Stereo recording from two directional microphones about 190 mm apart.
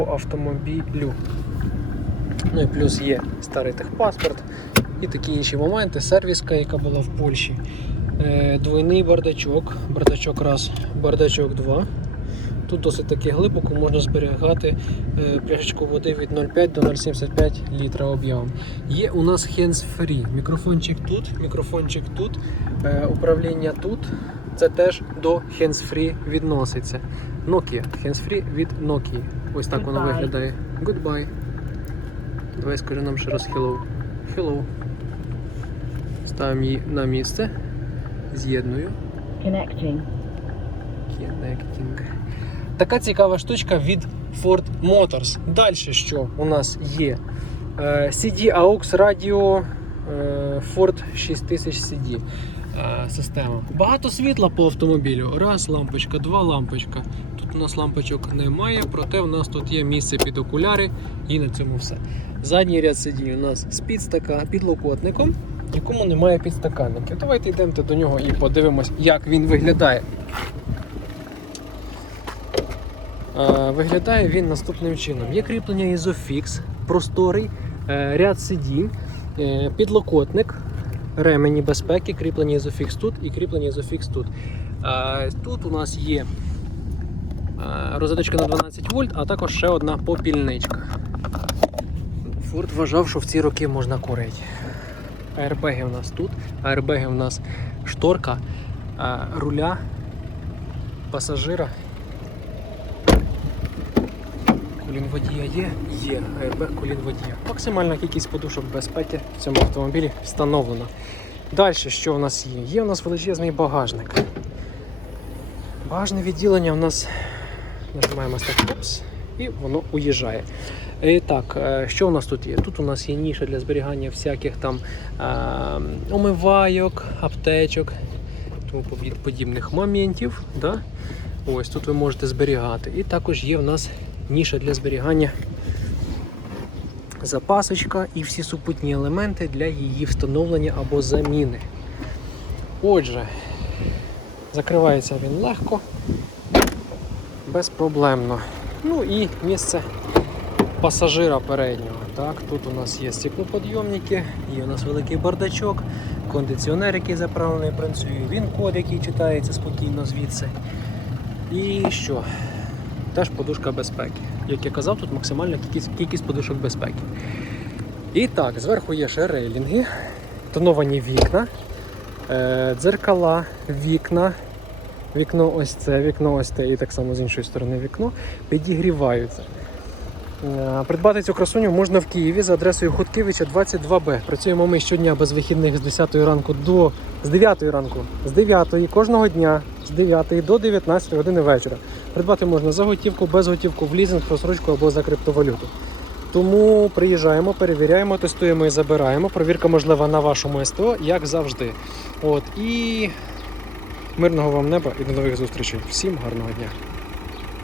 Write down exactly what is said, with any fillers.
автомобілю. Ну і плюс є старий техпаспорт і такі інші моменти. Сервіска, яка була в Польщі. Двойний бардачок, бардачок раз, бардачок два. Тут досить таки глибоко можна зберігати пляшечку води від нуль цілих п'ять до нуль цілих сімдесят п'ять літра об'ємом. Є у нас hands-free, мікрофончик тут, мікрофончик тут, управління тут. Це теж до hands-free відноситься. Nokia, hands-free від Nokia. Ось так Goodbye. Воно виглядає. Goodbye. Давай скажи нам ще раз hello. Hello. Ставимо її на місце. З'єдную. Connecting. Connecting. Така цікава штучка від Ford Motors. Далі що у нас є? сі ді ей ю ікс радіо Ford шість тисяч сі ді система. Багато світла по автомобілю. Раз лампочка, два лампочка. Тут у нас лампочок немає, проте у нас тут є місце під окуляри і на цьому все. Задній ряд сидінь у нас з підстака, підлокотником, якому немає підстаканників. Давайте йдемо до нього і подивимось, як він виглядає. Виглядає він наступним чином. Є кріплення Isofix, просторий ряд сидінь, підлокотник, ремені безпеки, кріплення Isofix тут і кріплення Isofix тут. Тут у нас є розеточка на дванадцять вольт, а також ще одна попільничка. Форд вважав, що в ці роки можна курити. Аербеги у нас тут, аербеги у нас шторка, руля, пасажира. Колін водія є? Є. Аербег колін водія. Максимальна кількість подушок безпеки в цьому автомобілі встановлена. Далі що у нас є? Є у нас величезний багажник. Багажне відділення у нас, нажимаємо так, опс, і воно уїжджає. І так, що у нас тут є? Тут у нас є ніша для зберігання всяких там е, омивайок, аптечок, тому подібних моментів. Да? Ось тут ви можете зберігати. І також є у нас ніша для зберігання запасочка і всі супутні елементи для її встановлення або заміни. Отже, закривається він легко, безпроблемно. Ну і місце пасажира переднього. Так, тут у нас є стеклоподйомники, є у нас великий бардачок, кондиціонер, який заправлений, працює, він-код, який читається спокійно звідси. І що? Теж подушка безпеки. Як я казав, тут максимальна кількість, кількість подушок безпеки. І так, зверху є ще рейлінги, тоновані вікна, е, дзеркала, вікна, вікно ось це, вікно ось те і так само з іншої сторони вікно підігріваються. Е, придбати цю красуню можна в Києві за адресою Хоткевича двадцять два Б. Працюємо ми щодня без вихідних з десятої ранку до з дев'ятої ранку, з дев'ятої кожного дня, з дев'ятої до дев'ятнадцятої години вечора. Придбати можна за готівку, без готівку, в лізинг, просрочку або за криптовалюту. Тому приїжджаємо, перевіряємо, тестуємо і забираємо. Провірка можлива на вашому СТО, як завжди. От, і мирного вам неба і до нових зустрічей. Всім гарного дня!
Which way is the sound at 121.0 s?
30° left (ahead or behind).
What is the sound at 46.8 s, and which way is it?
Speech, 15° right (ahead or behind).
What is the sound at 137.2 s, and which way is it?
Speech, 10° left (ahead or behind).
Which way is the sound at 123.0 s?
5° right (ahead or behind).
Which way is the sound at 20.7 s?
35° right (ahead or behind).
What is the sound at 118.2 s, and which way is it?
Speech, 10° left (ahead or behind).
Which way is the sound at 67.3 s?
30° left (ahead or behind).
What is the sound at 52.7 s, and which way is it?
Speech, 45° right (ahead or behind).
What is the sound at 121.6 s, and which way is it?
Speech, 15° left (ahead or behind).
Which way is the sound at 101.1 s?
15° left (ahead or behind).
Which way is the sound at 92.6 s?
5° left (ahead or behind).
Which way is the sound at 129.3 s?
25° left (ahead or behind).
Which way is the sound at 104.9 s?
5° left (ahead or behind).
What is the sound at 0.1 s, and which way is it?
Speech, 15° right (ahead or behind).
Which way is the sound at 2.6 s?
20° right (ahead or behind).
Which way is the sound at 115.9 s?
10° left (ahead or behind).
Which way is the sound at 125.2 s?
20° left (ahead or behind).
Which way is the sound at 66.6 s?
10° left (ahead or behind).